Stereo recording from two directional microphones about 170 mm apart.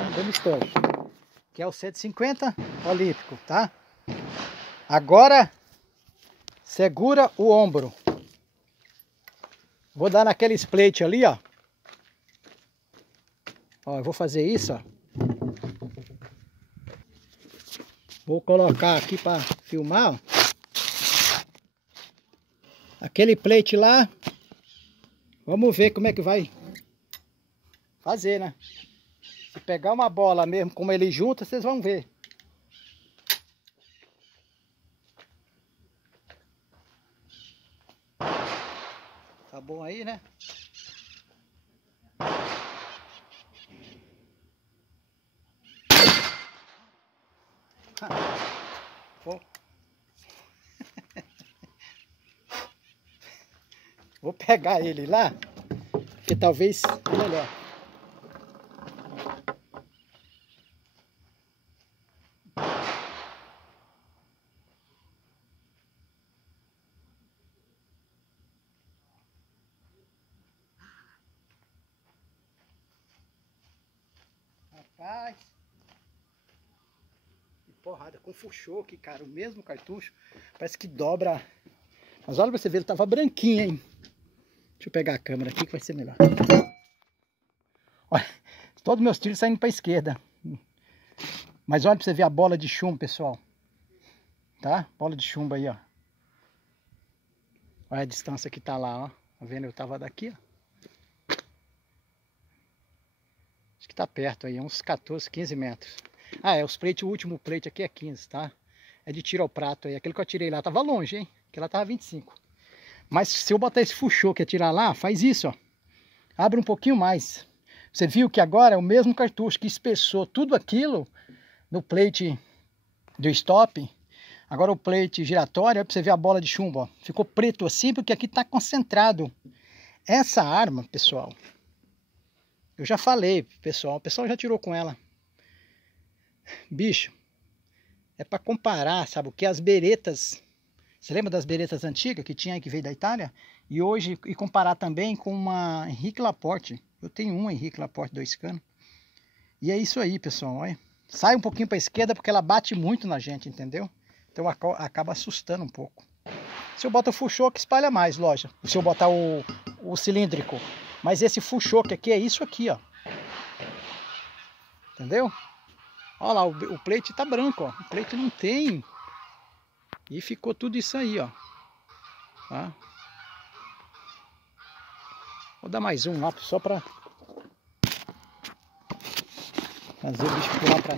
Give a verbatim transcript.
do mistério, que é o cento e cinquenta olímpico, tá? Agora, segura o ombro. Vou dar naquele split ali, ó. Ó, eu vou fazer isso, ó. Vou colocar aqui para filmar, ó. Aquele plate lá. Vamos ver como é que vai fazer, né? Se pegar uma bola mesmo, como ele junta, vocês vão ver. Tá bom aí, né? Vou... Vou pegar ele lá, que talvez melhor. Rapaz, que porrada, com fuxou aqui, cara, o mesmo cartucho, parece que dobra. Mas olha pra você ver, ele tava branquinho, hein? Deixa eu pegar a câmera aqui que vai ser melhor. Olha, todos os meus tiros saindo para a esquerda. Mas olha para você ver a bola de chumbo, pessoal. Tá? Bola de chumbo aí, ó. Olha a distância que tá lá, ó. Tá vendo? Eu tava daqui, ó. Acho que tá perto aí, uns quatorze, quinze metros. Ah, é, os plate, o último plate aqui é quinze, tá? É de tiro ao prato aí. Aquele que eu tirei lá tava longe, hein? Aquele lá tava vinte e cinco. Mas se eu botar esse fuxô que é tirar lá, faz isso, ó. Abre um pouquinho mais. Você viu que agora é o mesmo cartucho que espessou tudo aquilo no plate do stop. Agora o plate giratório, ó, pra você ver a bola de chumbo, ó. Ficou preto assim porque aqui tá concentrado. Essa arma, pessoal, eu já falei, pessoal, o pessoal já tirou com ela. Bicho, é pra comparar, sabe o que? As beretas... Você lembra das beretas antigas que tinha aí que veio da Itália? E hoje, e comparar também com uma Henrique Laporte. Eu tenho uma Henrique Laporte dois canos. E é isso aí, pessoal, olha. Sai um pouquinho para a esquerda porque ela bate muito na gente, entendeu? Então acaba assustando um pouco. Se eu botar o full choke, espalha mais, lógico. Se eu botar o, o cilíndrico. Mas esse full choke aqui é isso aqui, ó. Entendeu? Olha lá, o, o plate tá branco, ó. O plate não tem... E ficou tudo isso aí, ó. Tá? Vou dar mais um lá, só pra fazer o bicho pular pra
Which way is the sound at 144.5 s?
Centre (ahead or behind).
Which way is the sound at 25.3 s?
50° left (ahead or behind).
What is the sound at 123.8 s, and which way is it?
Speech, 40° right (ahead or behind).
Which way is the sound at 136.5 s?
10° right (ahead or behind).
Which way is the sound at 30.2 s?
25° left (ahead or behind).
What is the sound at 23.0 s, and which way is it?
Speech, 50° left (ahead or behind).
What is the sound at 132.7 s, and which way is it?
Speech, centre (ahead or behind).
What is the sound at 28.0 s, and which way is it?
Speech, 25° left (ahead or behind).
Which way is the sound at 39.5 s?
20° right (ahead or behind).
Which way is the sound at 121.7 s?
Centre (ahead or behind).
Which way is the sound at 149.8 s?
10° right (ahead or behind).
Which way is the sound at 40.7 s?
35° left (ahead or behind).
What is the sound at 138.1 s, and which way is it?
Speech, centre (ahead or behind).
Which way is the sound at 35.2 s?
15° right (ahead or behind).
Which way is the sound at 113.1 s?
5° left (ahead or behind).